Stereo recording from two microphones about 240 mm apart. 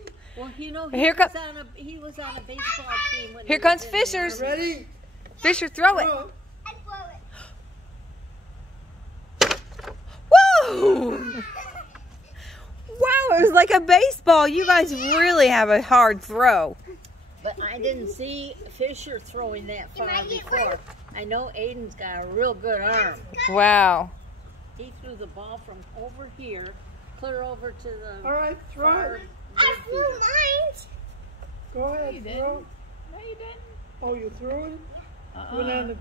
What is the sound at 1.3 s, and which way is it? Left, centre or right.
A woman's voice, centre.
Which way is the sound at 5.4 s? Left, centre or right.
Centre.